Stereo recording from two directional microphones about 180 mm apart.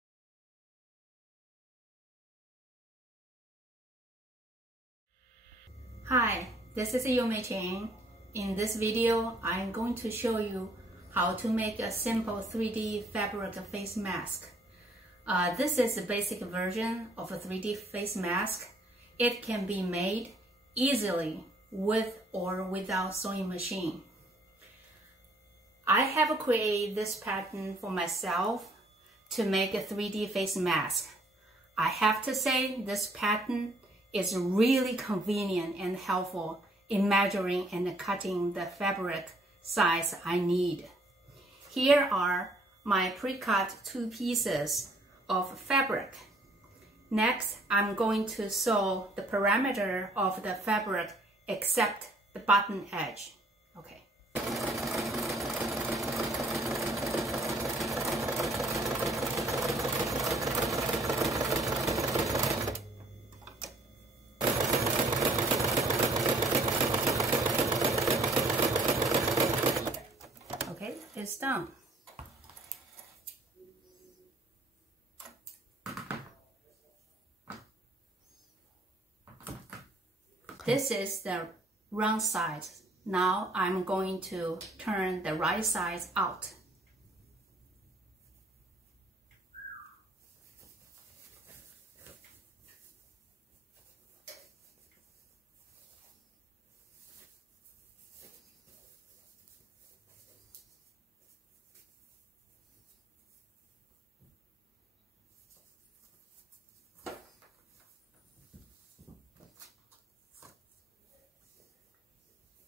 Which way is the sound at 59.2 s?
Centre (ahead or behind).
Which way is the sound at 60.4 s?
20° right (ahead or behind).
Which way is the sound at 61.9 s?
20° right (ahead or behind).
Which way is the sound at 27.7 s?
Centre (ahead or behind).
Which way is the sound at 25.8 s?
15° right (ahead or behind).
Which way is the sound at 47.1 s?
Centre (ahead or behind).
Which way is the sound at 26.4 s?
15° right (ahead or behind).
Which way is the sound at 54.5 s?
Centre (ahead or behind).